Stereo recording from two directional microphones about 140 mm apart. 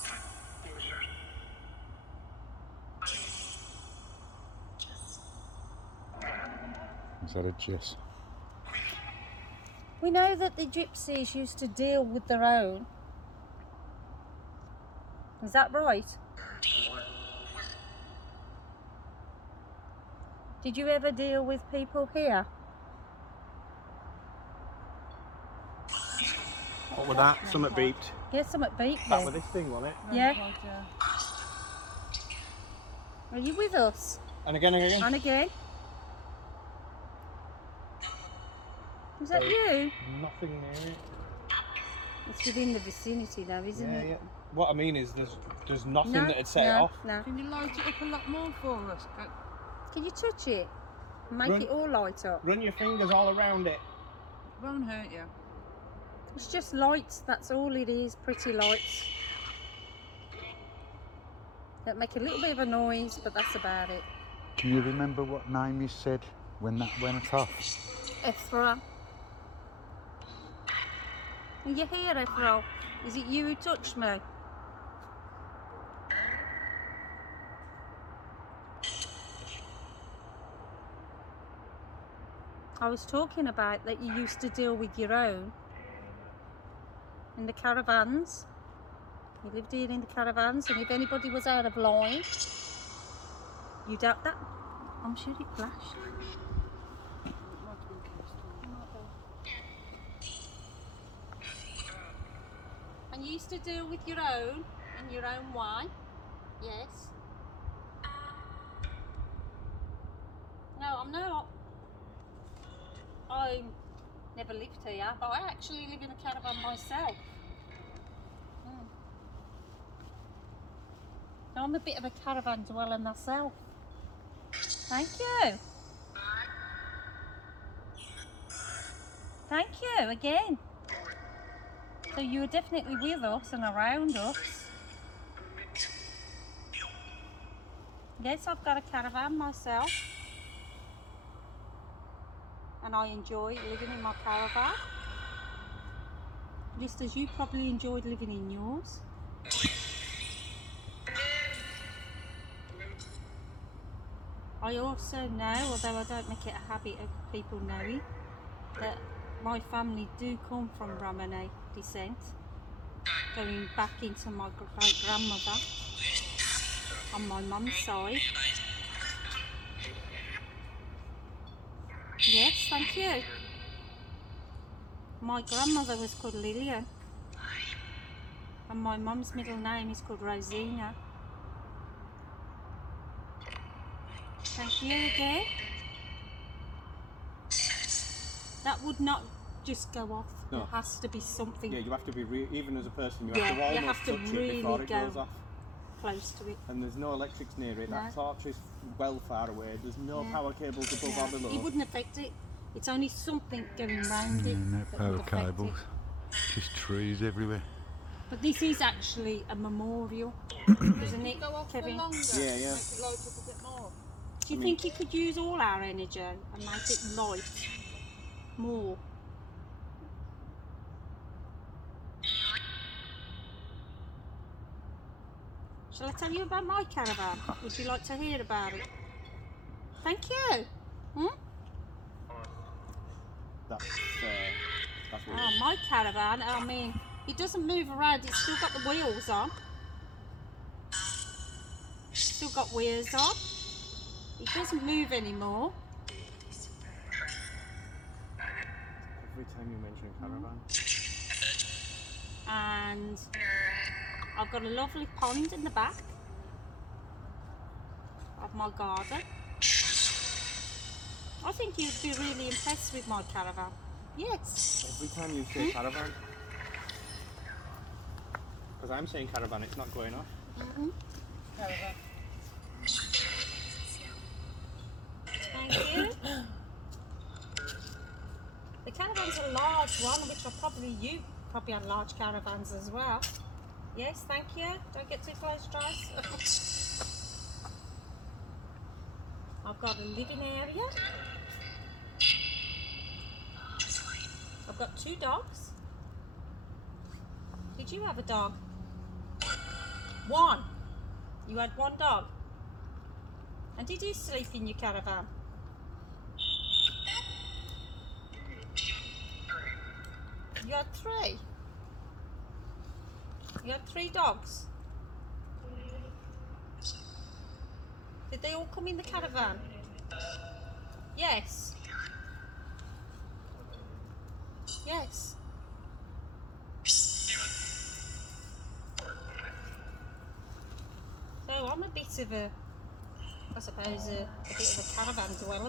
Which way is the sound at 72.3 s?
40° left (ahead or behind).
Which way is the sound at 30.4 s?
30° left (ahead or behind).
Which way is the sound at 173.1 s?
5° left (ahead or behind).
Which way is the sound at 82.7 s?
20° left (ahead or behind).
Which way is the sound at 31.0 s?
30° left (ahead or behind).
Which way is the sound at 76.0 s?
45° left (ahead or behind).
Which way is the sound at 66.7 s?
45° left (ahead or behind).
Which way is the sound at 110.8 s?
35° left (ahead or behind).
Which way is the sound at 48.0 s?
40° left (ahead or behind).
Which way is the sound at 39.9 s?
40° left (ahead or behind).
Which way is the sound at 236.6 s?
10° right (ahead or behind).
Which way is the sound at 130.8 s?
20° left (ahead or behind).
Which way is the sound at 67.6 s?
45° left (ahead or behind).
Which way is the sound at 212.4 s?
25° right (ahead or behind).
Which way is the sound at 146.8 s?
20° right (ahead or behind).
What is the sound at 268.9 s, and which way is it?
Speech, 35° right (ahead or behind).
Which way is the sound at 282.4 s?
60° left (ahead or behind).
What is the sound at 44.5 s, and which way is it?
A man's voice, 50° right (ahead or behind).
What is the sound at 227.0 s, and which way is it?
Speech, 5° left (ahead or behind).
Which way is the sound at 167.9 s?
5° left (ahead or behind).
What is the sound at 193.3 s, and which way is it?
Speech, 5° left (ahead or behind).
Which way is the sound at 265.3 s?
20° right (ahead or behind).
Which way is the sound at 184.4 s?
5° left (ahead or behind).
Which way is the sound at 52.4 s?
50° right (ahead or behind).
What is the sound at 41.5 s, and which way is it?
Music, 40° left (ahead or behind).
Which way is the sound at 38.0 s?
40° left (ahead or behind).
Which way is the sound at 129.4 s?
10° left (ahead or behind).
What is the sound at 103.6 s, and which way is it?
Speech, centre (ahead or behind).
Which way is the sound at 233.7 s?
5° left (ahead or behind).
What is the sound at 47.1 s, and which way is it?
Speech, 20° left (ahead or behind).